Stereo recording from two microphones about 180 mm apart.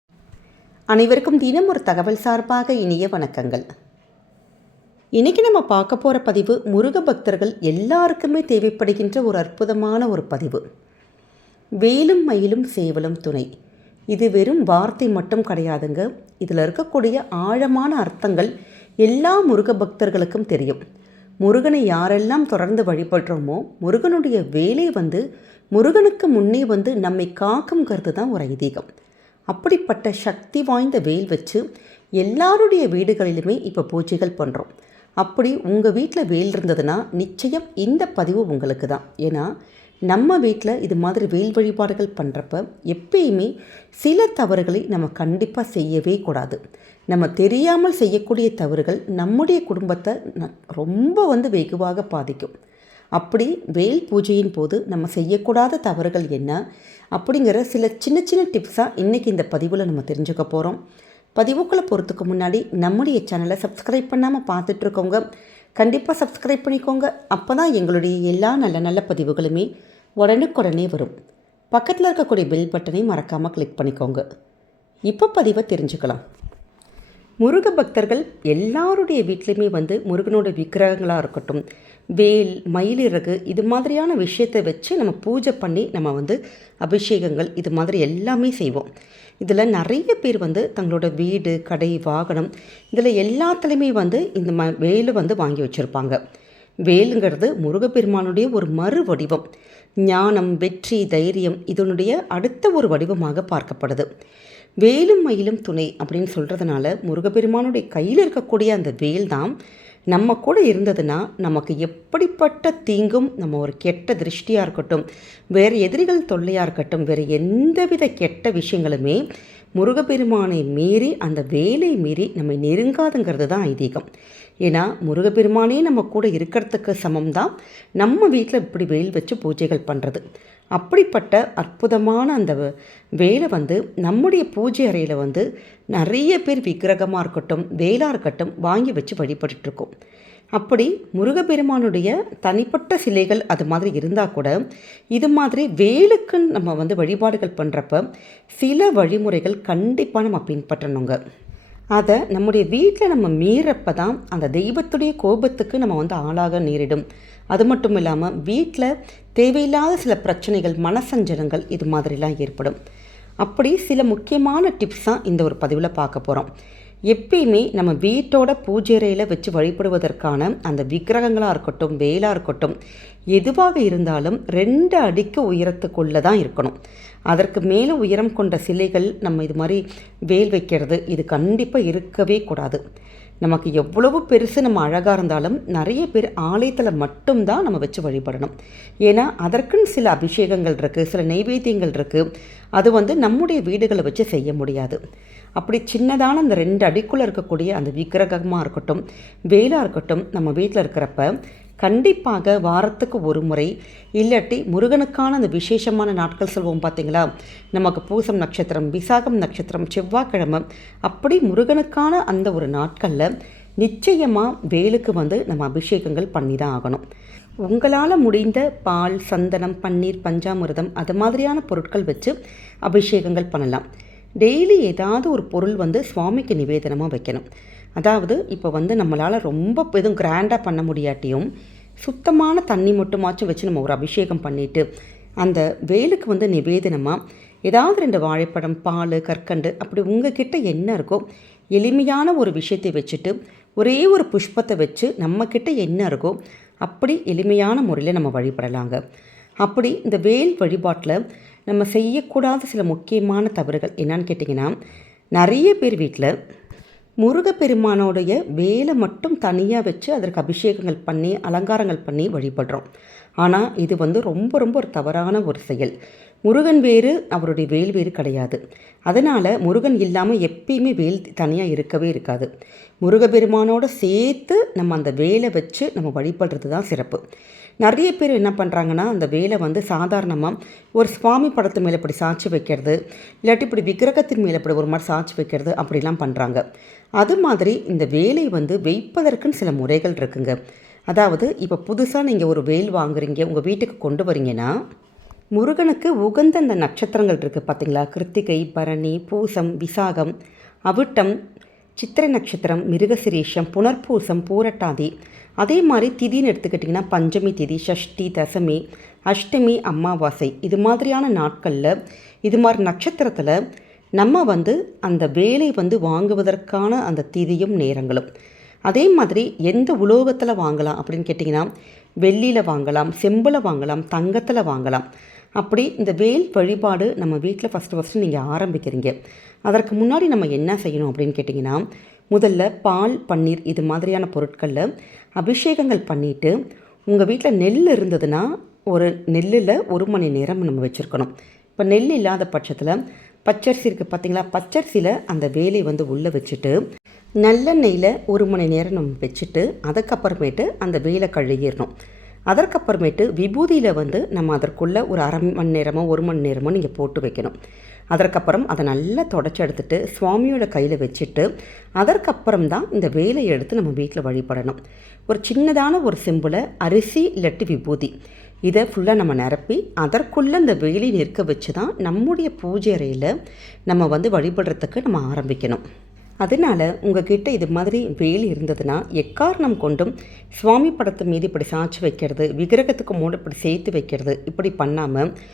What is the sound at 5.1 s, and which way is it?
Speech, 30° left (ahead or behind).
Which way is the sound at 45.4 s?
15° left (ahead or behind).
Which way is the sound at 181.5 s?
10° left (ahead or behind).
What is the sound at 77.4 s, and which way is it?
A woman's voice, 10° left (ahead or behind).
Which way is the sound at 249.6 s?
10° left (ahead or behind).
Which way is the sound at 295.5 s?
15° left (ahead or behind).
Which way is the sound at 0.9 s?
15° left (ahead or behind).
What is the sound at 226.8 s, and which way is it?
Speech, 5° left (ahead or behind).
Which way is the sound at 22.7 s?
10° left (ahead or behind).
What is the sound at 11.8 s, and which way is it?
A woman's voice, 15° left (ahead or behind).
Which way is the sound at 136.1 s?
5° left (ahead or behind).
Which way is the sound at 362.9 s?
10° left (ahead or behind).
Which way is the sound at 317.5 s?
5° left (ahead or behind).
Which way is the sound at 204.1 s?
5° left (ahead or behind).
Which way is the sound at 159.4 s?
Centre (ahead or behind).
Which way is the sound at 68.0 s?
15° left (ahead or behind).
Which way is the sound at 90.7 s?
5° left (ahead or behind).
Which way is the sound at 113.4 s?
5° left (ahead or behind).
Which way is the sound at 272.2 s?
10° left (ahead or behind).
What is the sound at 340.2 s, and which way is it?
A woman's voice, 10° left (ahead or behind).